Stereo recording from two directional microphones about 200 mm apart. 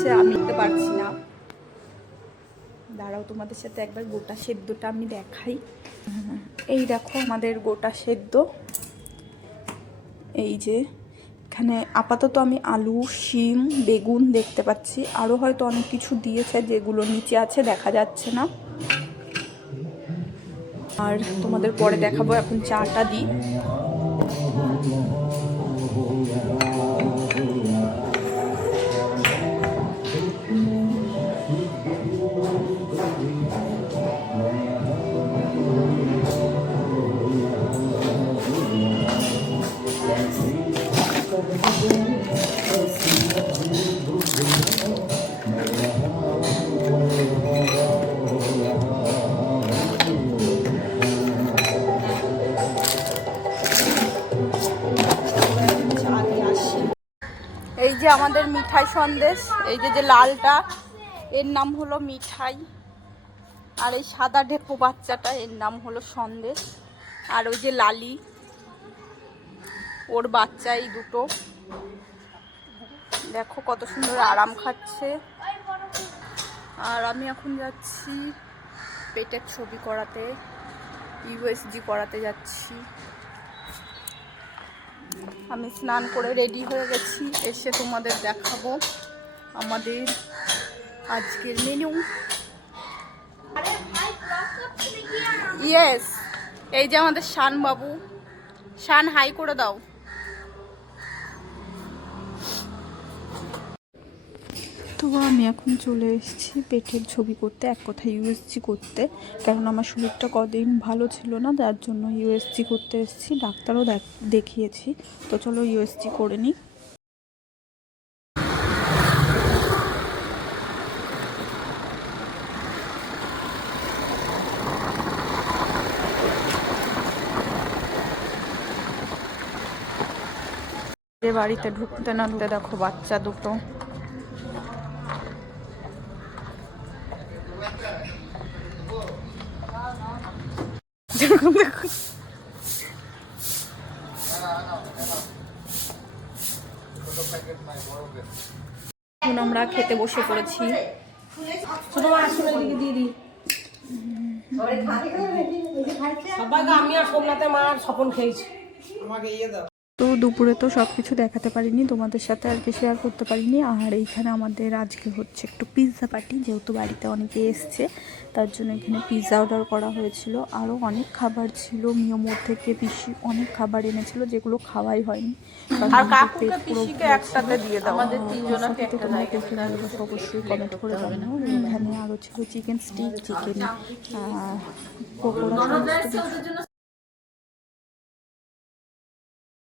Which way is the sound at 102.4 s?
5° right (ahead or behind).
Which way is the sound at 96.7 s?
Centre (ahead or behind).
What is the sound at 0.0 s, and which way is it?
A woman's voice, centre (ahead or behind).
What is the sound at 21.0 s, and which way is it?
Speech, 5° left (ahead or behind).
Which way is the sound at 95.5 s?
10° right (ahead or behind).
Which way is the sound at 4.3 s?
10° right (ahead or behind).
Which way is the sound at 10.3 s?
25° left (ahead or behind).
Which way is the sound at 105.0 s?
35° left (ahead or behind).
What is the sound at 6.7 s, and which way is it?
A woman's voice, centre (ahead or behind).